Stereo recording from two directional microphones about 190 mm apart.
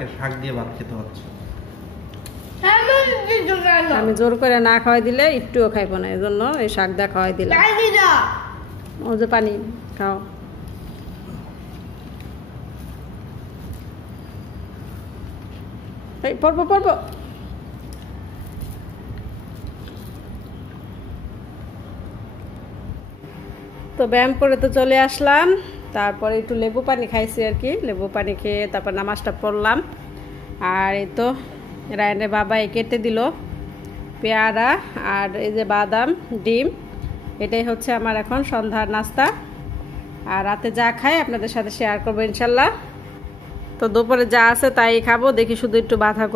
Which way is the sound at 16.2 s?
25° left (ahead or behind).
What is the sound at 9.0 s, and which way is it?
A woman's voice, 25° left (ahead or behind).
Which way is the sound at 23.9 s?
10° left (ahead or behind).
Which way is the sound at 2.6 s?
30° left (ahead or behind).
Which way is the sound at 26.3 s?
20° left (ahead or behind).